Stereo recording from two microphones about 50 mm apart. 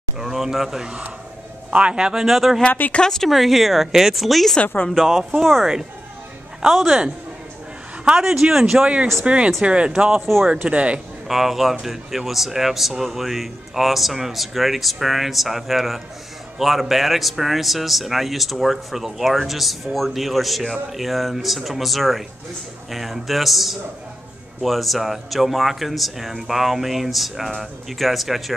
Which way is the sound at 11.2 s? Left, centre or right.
Centre.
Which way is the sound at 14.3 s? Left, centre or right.
Centre.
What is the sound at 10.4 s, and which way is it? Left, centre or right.
Speech, right.